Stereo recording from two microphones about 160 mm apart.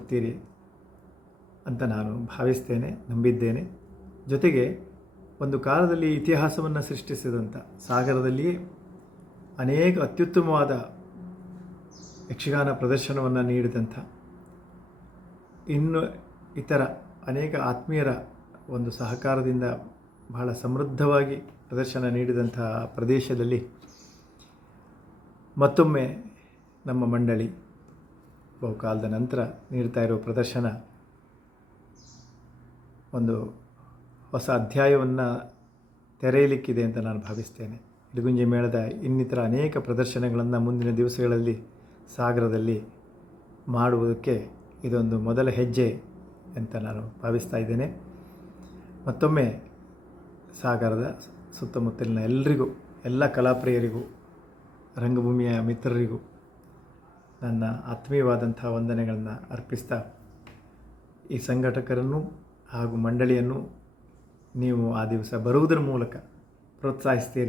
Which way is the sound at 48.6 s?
10° right (ahead or behind).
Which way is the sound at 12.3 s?
5° right (ahead or behind).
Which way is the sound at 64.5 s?
5° right (ahead or behind).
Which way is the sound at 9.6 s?
5° right (ahead or behind).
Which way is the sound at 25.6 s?
10° right (ahead or behind).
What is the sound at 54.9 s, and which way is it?
Speech, centre (ahead or behind).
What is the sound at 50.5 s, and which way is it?
Speech, 10° right (ahead or behind).